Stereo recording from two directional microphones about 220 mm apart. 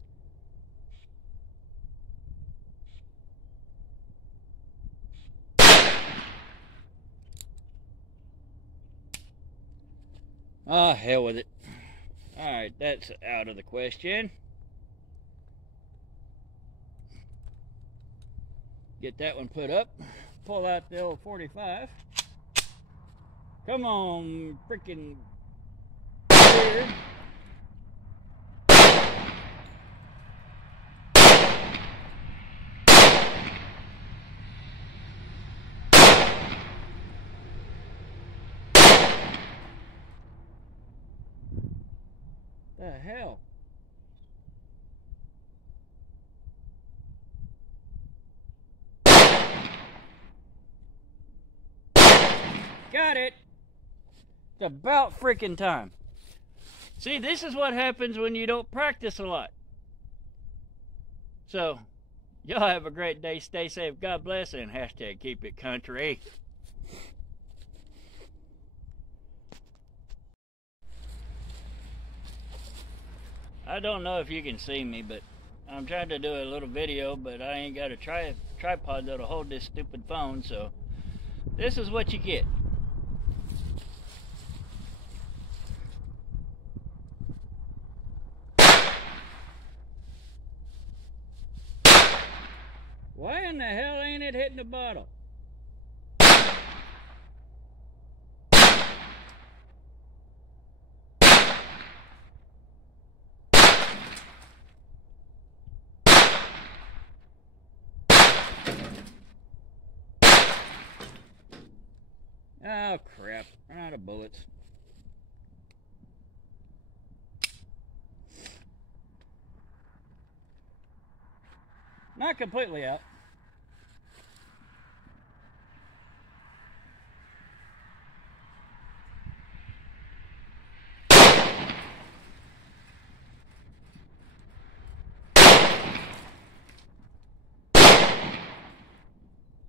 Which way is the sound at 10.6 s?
40° right (ahead or behind).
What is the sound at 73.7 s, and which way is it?
Speech, centre (ahead or behind).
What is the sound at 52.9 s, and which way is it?
Speech, 35° right (ahead or behind).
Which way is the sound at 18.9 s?
45° right (ahead or behind).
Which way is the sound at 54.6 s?
20° right (ahead or behind).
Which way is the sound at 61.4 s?
5° right (ahead or behind).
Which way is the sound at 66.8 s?
25° right (ahead or behind).